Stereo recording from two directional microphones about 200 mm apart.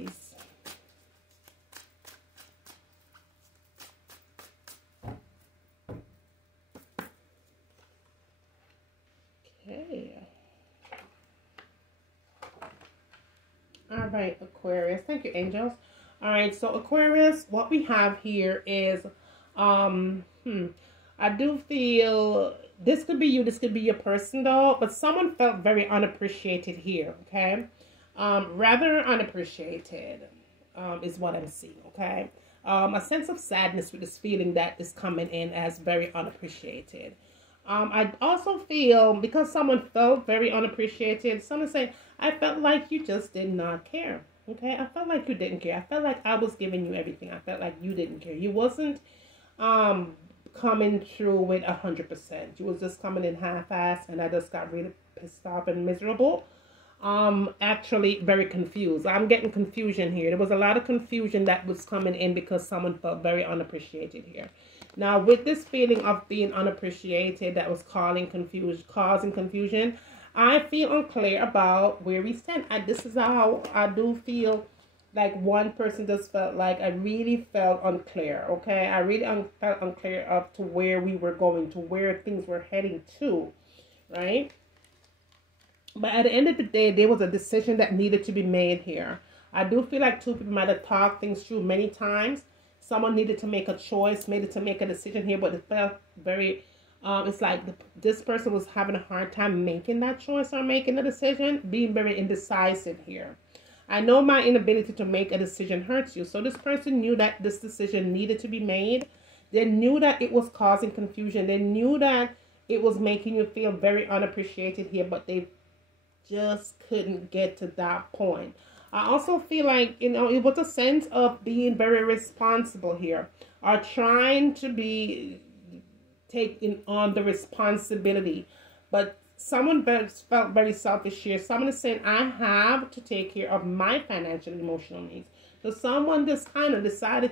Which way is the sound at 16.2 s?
30° right (ahead or behind).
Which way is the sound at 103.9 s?
30° right (ahead or behind).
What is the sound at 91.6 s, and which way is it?
Speech, 30° right (ahead or behind).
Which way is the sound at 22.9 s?
30° right (ahead or behind).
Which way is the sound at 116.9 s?
25° right (ahead or behind).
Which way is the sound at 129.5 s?
30° right (ahead or behind).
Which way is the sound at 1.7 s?
15° right (ahead or behind).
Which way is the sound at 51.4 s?
30° right (ahead or behind).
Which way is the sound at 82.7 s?
25° right (ahead or behind).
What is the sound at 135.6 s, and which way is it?
Speech, 30° right (ahead or behind).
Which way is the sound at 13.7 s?
30° right (ahead or behind).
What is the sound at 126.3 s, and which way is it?
Speech, 30° right (ahead or behind).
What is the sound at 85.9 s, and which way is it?
A woman's voice, 25° right (ahead or behind).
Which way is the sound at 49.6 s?
30° right (ahead or behind).